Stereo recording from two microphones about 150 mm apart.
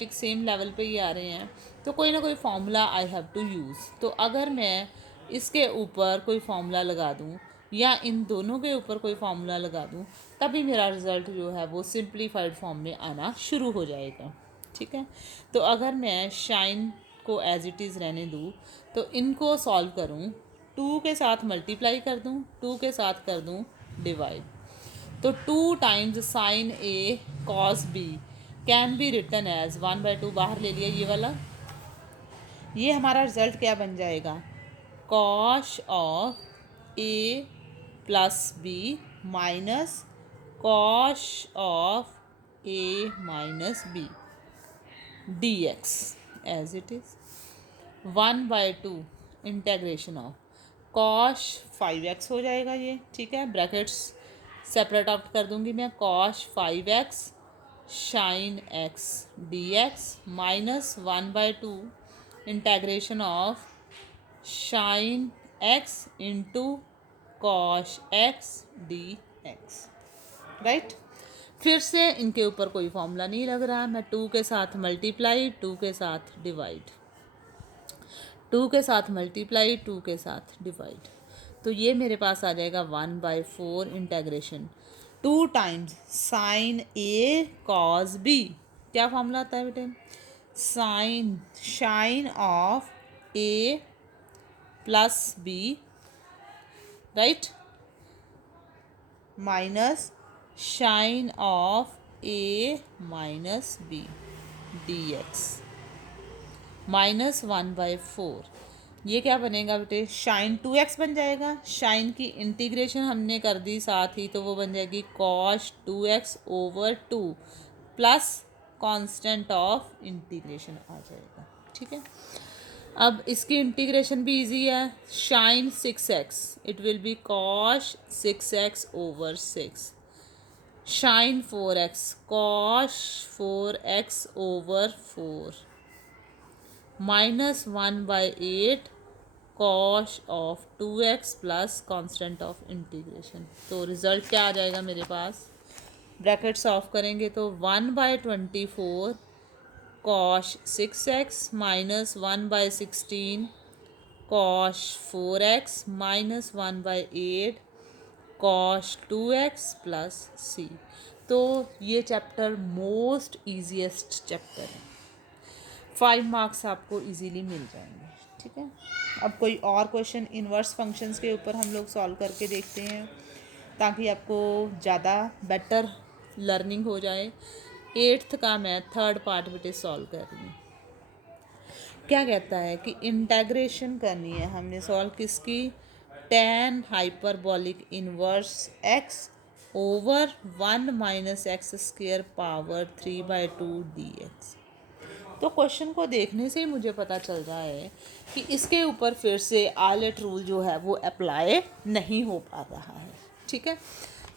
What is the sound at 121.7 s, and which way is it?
A child's voice, 40° right (ahead or behind).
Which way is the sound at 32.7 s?
50° right (ahead or behind).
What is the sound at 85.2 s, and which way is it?
A woman's voice, 50° right (ahead or behind).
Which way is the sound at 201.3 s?
Centre (ahead or behind).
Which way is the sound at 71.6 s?
30° right (ahead or behind).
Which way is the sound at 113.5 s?
35° right (ahead or behind).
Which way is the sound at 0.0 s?
35° right (ahead or behind).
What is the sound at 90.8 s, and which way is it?
A woman's voice, 45° right (ahead or behind).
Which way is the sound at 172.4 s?
90° right.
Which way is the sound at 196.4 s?
35° right (ahead or behind).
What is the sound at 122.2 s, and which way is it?
A woman's voice, 25° right (ahead or behind).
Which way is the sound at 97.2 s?
35° right (ahead or behind).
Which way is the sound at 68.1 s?
40° right (ahead or behind).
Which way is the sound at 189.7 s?
45° right (ahead or behind).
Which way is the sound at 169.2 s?
60° right (ahead or behind).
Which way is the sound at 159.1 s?
35° right (ahead or behind).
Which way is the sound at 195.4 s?
55° right (ahead or behind).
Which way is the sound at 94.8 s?
40° right (ahead or behind).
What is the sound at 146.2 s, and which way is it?
Speech, 50° right (ahead or behind).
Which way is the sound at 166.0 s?
30° right (ahead or behind).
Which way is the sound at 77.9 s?
30° right (ahead or behind).